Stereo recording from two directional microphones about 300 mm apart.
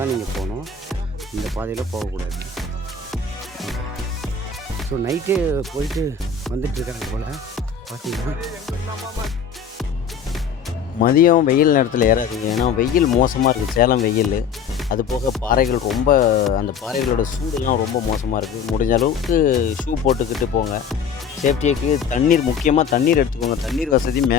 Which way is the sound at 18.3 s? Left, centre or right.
Left.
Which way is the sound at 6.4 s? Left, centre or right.
Centre.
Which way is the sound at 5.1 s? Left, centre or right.
Centre.